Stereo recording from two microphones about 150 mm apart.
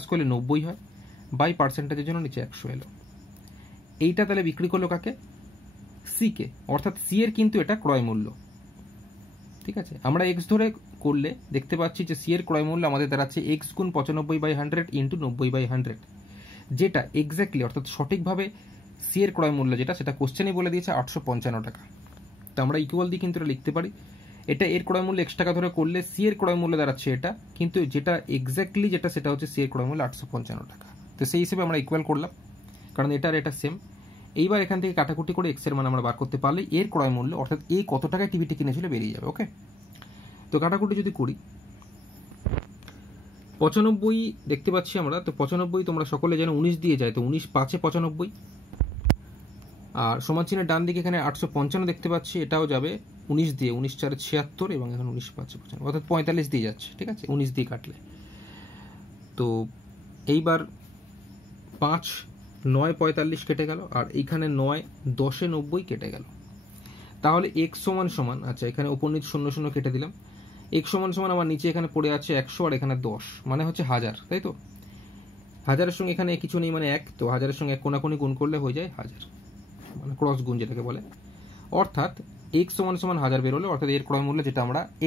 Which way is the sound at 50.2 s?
20° left (ahead or behind).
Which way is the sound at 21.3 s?
25° left (ahead or behind).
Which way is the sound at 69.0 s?
40° left (ahead or behind).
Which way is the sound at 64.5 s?
25° left (ahead or behind).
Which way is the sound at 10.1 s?
35° left (ahead or behind).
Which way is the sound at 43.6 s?
35° left (ahead or behind).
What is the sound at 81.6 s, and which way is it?
Speech, 35° left (ahead or behind).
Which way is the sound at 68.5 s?
20° left (ahead or behind).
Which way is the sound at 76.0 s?
30° left (ahead or behind).